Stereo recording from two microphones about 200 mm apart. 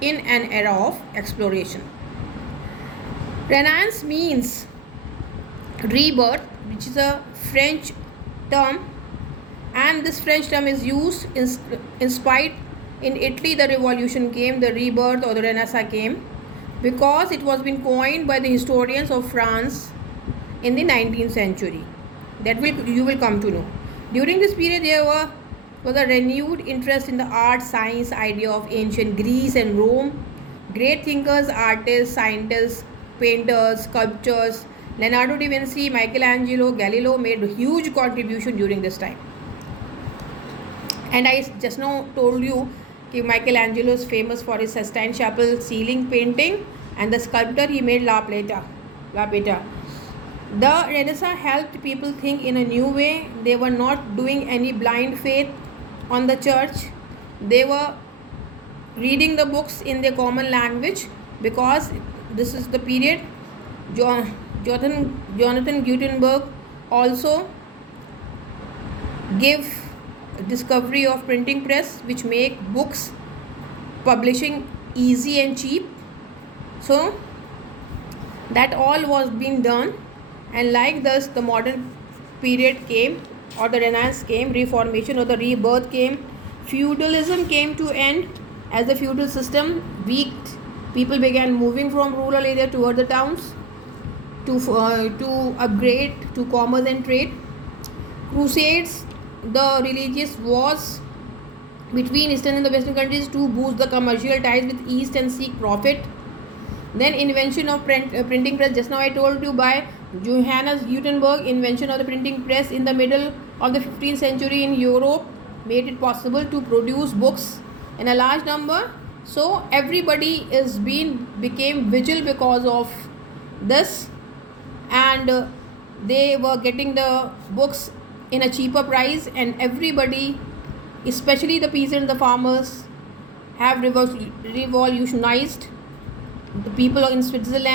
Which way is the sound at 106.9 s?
45° right (ahead or behind).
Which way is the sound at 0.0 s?
55° right (ahead or behind).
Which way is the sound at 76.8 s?
50° right (ahead or behind).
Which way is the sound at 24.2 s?
55° right (ahead or behind).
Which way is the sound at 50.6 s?
55° right (ahead or behind).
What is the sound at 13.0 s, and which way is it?
A woman's voice, 55° right (ahead or behind).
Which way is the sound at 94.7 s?
35° right (ahead or behind).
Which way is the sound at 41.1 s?
55° right (ahead or behind).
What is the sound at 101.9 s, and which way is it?
A woman's voice, 45° right (ahead or behind).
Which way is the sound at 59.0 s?
55° right (ahead or behind).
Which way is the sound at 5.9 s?
50° right (ahead or behind).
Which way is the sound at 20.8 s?
55° right (ahead or behind).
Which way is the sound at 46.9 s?
45° right (ahead or behind).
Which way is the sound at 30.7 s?
55° right (ahead or behind).